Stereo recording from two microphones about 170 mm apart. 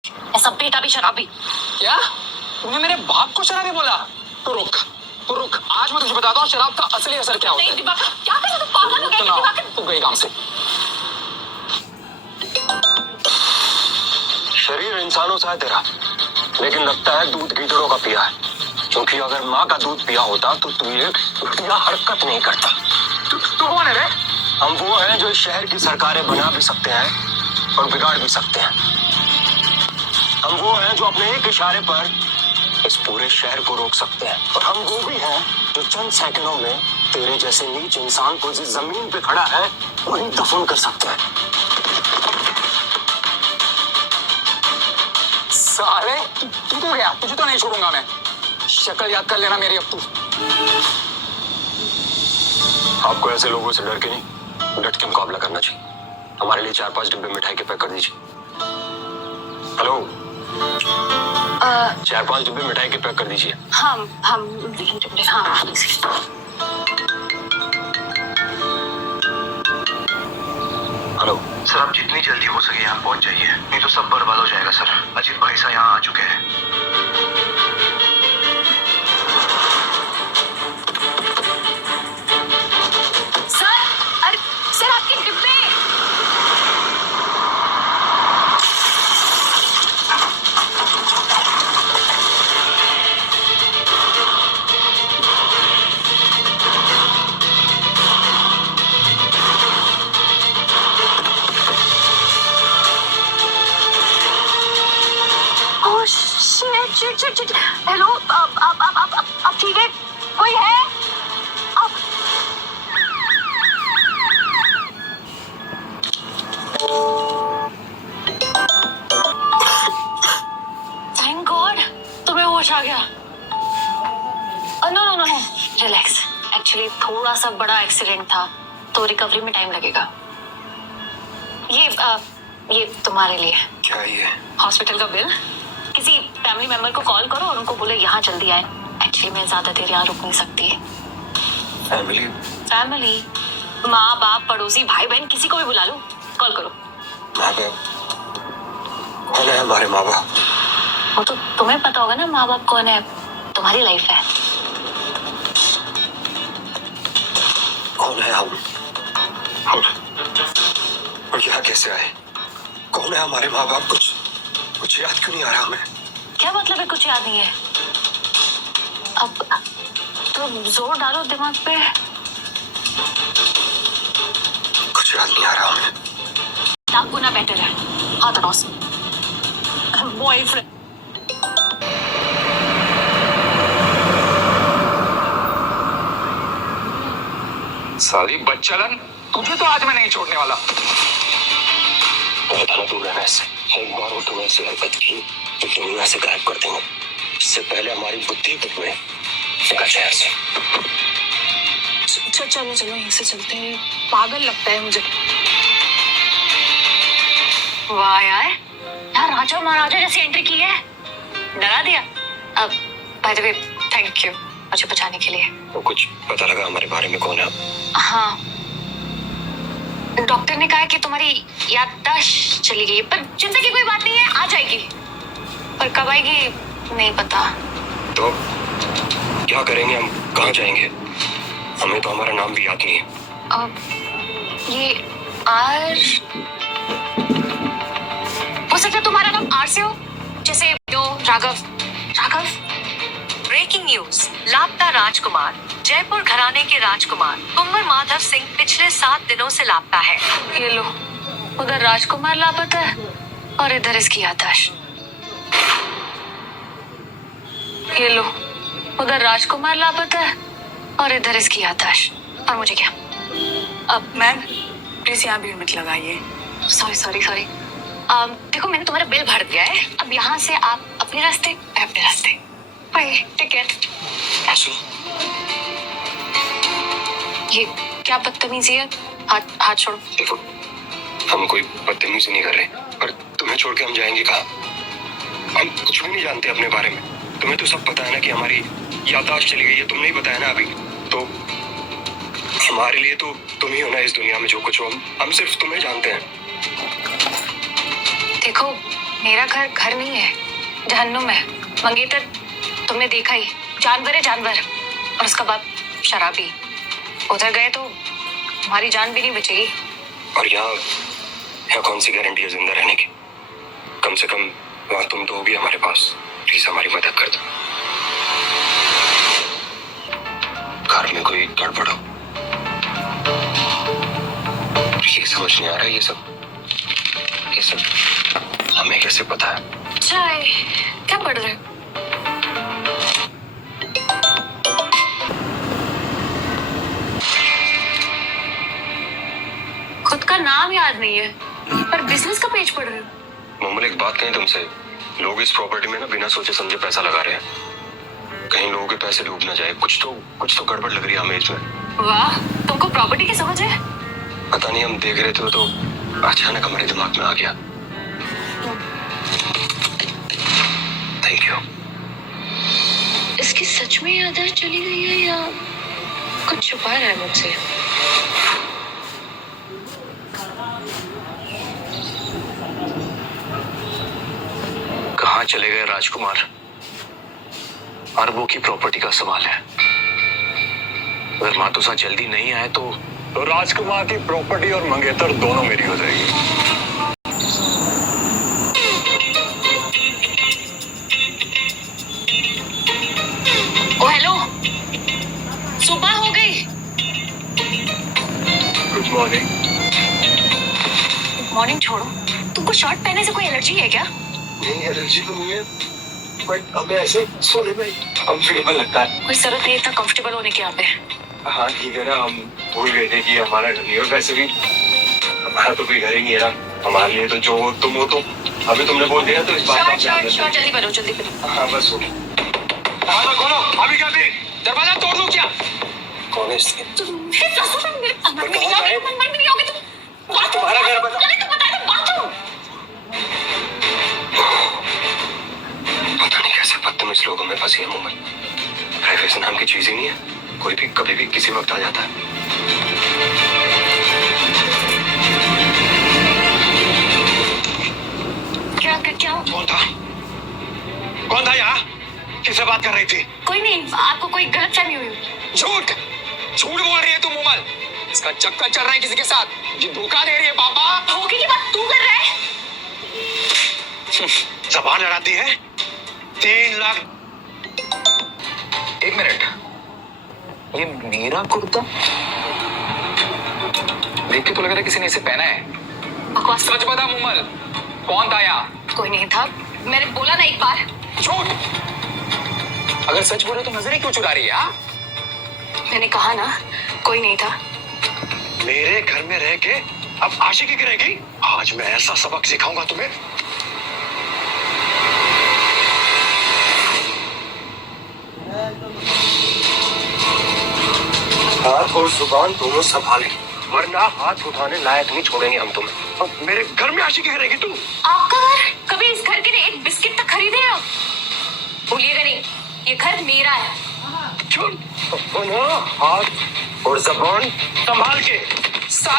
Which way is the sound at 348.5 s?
5° right (ahead or behind).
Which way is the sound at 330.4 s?
5° right (ahead or behind).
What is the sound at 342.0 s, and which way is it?
Music, 20° right (ahead or behind).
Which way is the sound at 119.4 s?
10° left (ahead or behind).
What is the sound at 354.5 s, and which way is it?
Music, centre (ahead or behind).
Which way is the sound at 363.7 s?
5° right (ahead or behind).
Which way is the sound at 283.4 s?
5° right (ahead or behind).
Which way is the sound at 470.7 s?
10° right (ahead or behind).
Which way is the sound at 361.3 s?
5° right (ahead or behind).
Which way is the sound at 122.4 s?
15° left (ahead or behind).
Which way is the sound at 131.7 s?
10° left (ahead or behind).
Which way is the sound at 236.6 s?
5° right (ahead or behind).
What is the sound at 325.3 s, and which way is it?
Speech, 5° right (ahead or behind).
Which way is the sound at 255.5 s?
5° right (ahead or behind).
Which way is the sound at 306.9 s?
5° right (ahead or behind).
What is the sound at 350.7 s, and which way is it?
A woman's voice, 15° right (ahead or behind).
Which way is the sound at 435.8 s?
5° right (ahead or behind).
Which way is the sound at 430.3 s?
5° right (ahead or behind).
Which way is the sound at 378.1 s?
Centre (ahead or behind).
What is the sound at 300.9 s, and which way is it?
A woman's voice, 5° right (ahead or behind).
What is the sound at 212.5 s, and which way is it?
Music, 5° right (ahead or behind).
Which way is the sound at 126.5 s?
15° left (ahead or behind).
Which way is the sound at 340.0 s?
Centre (ahead or behind).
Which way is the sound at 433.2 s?
5° right (ahead or behind).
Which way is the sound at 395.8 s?
Centre (ahead or behind).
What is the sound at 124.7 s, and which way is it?
Music, 15° left (ahead or behind).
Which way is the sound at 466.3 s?
Centre (ahead or behind).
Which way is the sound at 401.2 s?
5° right (ahead or behind).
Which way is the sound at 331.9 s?
5° right (ahead or behind).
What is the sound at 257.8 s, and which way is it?
Speech, 5° right (ahead or behind).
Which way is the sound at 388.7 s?
30° right (ahead or behind).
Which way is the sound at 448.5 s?
5° right (ahead or behind).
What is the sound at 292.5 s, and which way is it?
Speech, 5° right (ahead or behind).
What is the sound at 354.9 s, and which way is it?
Speech, centre (ahead or behind).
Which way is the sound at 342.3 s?
5° right (ahead or behind).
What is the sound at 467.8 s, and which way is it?
Music, centre (ahead or behind).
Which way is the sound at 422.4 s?
5° right (ahead or behind).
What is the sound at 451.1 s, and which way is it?
Speech, 5° right (ahead or behind).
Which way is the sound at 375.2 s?
5° right (ahead or behind).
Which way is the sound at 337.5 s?
5° right (ahead or behind).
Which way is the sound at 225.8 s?
Centre (ahead or behind).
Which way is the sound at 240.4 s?
5° right (ahead or behind).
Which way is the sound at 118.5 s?
15° right (ahead or behind).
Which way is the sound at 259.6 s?
5° right (ahead or behind).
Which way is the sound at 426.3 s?
5° right (ahead or behind).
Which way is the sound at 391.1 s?
Centre (ahead or behind).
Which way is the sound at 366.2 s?
5° right (ahead or behind).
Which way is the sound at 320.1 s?
5° right (ahead or behind).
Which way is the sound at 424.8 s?
5° right (ahead or behind).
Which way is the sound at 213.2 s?
Centre (ahead or behind).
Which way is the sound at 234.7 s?
5° right (ahead or behind).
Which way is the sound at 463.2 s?
Centre (ahead or behind).